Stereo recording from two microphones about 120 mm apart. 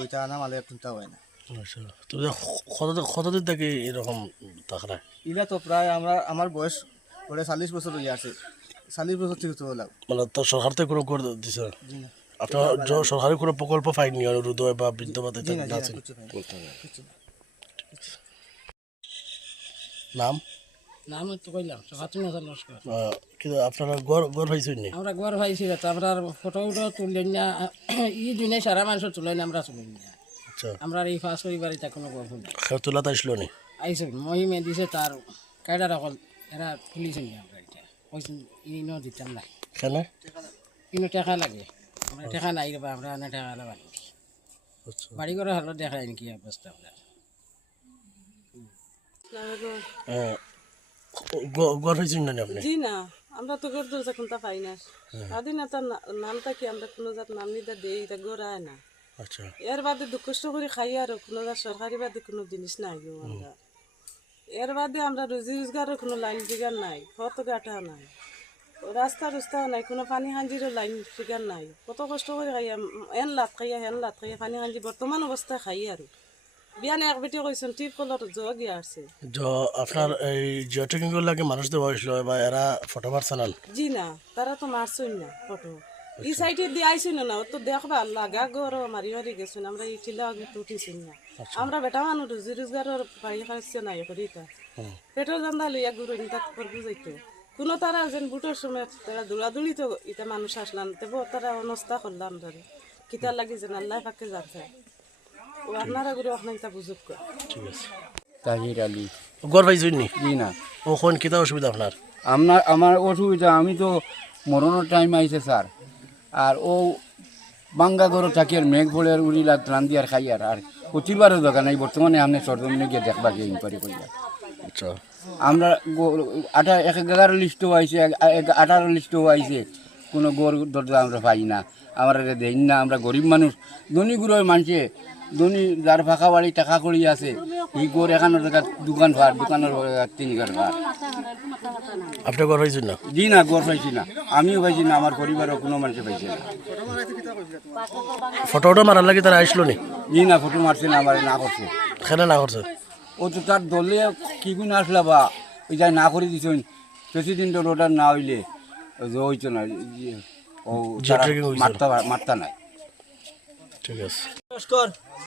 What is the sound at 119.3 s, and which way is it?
A man's voice, 45° left (ahead or behind).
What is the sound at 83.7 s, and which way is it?
A woman's voice, 55° left (ahead or behind).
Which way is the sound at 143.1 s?
65° left (ahead or behind).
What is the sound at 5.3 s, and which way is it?
Speech, 55° left (ahead or behind).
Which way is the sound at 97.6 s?
45° left (ahead or behind).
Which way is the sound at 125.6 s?
50° left (ahead or behind).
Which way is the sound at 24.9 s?
55° left (ahead or behind).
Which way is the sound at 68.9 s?
45° left (ahead or behind).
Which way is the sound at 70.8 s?
45° left (ahead or behind).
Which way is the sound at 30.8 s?
60° left (ahead or behind).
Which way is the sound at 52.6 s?
50° left (ahead or behind).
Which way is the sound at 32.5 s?
10° right (ahead or behind).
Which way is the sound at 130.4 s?
55° left (ahead or behind).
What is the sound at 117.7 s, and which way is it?
A man's voice, 40° left (ahead or behind).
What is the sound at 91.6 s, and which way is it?
A woman's voice, 45° left (ahead or behind).